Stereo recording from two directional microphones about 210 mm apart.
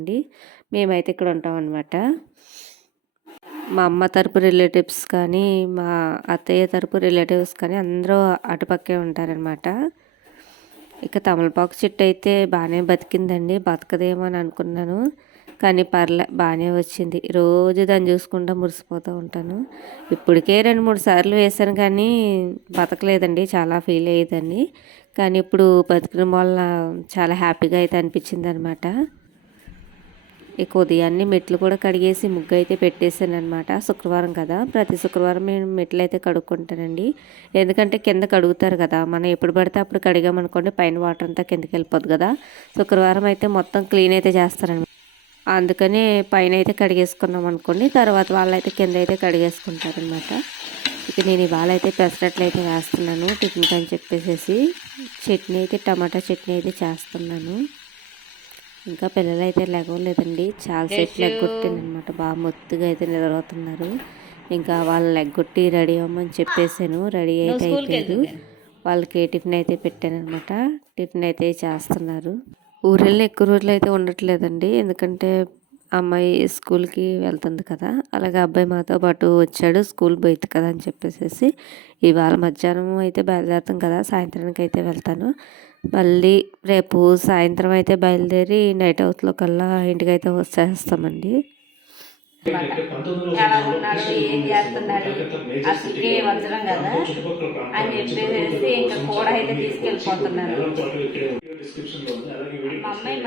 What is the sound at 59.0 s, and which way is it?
A woman's voice, 45° right (ahead or behind).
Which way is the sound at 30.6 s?
45° right (ahead or behind).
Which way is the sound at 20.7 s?
45° right (ahead or behind).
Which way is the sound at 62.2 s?
40° right (ahead or behind).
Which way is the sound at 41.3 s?
45° right (ahead or behind).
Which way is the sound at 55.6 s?
45° right (ahead or behind).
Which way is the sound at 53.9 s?
45° right (ahead or behind).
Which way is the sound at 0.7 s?
45° right (ahead or behind).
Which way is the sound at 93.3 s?
10° right (ahead or behind).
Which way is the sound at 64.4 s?
45° right (ahead or behind).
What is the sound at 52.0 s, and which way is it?
A woman's voice, 45° right (ahead or behind).